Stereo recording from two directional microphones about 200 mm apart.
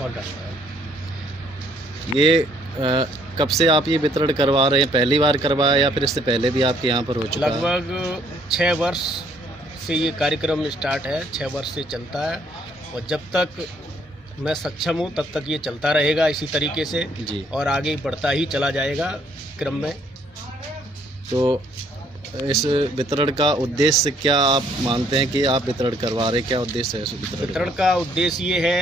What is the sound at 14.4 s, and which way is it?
Speech, centre (ahead or behind).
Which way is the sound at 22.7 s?
25° right (ahead or behind).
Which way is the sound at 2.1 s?
25° right (ahead or behind).